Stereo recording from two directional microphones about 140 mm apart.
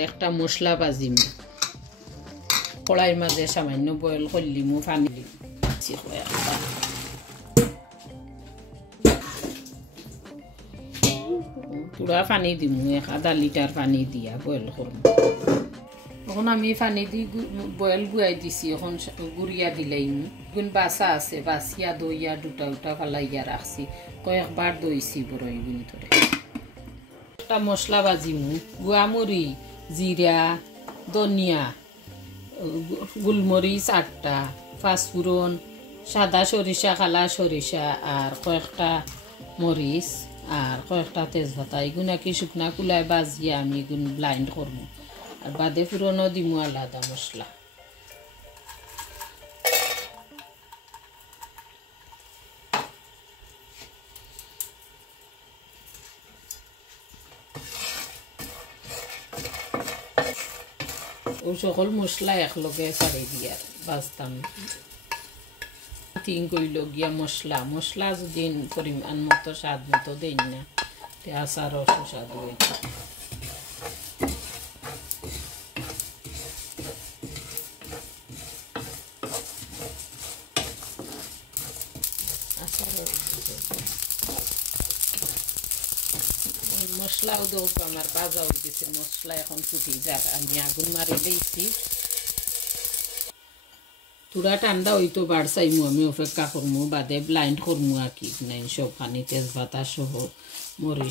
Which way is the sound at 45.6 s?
45° left (ahead or behind).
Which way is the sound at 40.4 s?
45° left (ahead or behind).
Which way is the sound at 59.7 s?
20° right (ahead or behind).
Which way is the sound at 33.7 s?
45° left (ahead or behind).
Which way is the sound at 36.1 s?
50° left (ahead or behind).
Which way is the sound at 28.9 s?
40° left (ahead or behind).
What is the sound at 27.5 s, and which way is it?
Speech, 55° left (ahead or behind).